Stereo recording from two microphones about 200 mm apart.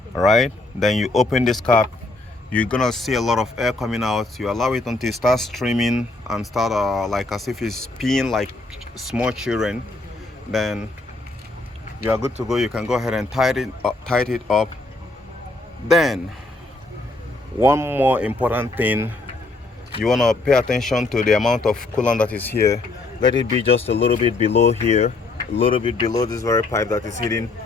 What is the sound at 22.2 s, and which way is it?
Speech, 10° left (ahead or behind).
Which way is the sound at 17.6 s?
10° right (ahead or behind).